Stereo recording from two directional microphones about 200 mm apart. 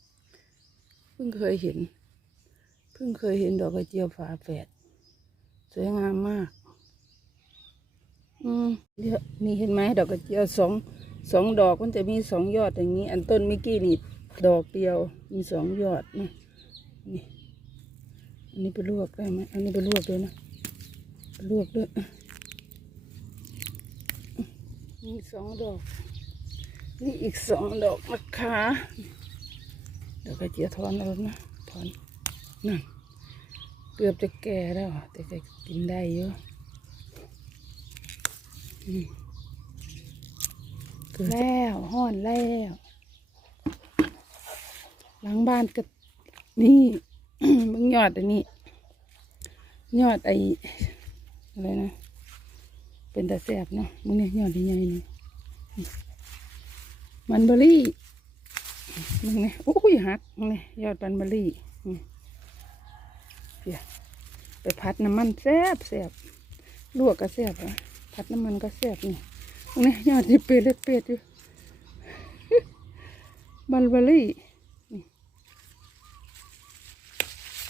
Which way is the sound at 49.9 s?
20° left (ahead or behind).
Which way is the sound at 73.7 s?
10° left (ahead or behind).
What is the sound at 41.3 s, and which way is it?
Speech, 10° left (ahead or behind).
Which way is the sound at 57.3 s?
20° left (ahead or behind).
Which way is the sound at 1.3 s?
5° right (ahead or behind).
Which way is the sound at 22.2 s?
Centre (ahead or behind).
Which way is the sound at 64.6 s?
10° left (ahead or behind).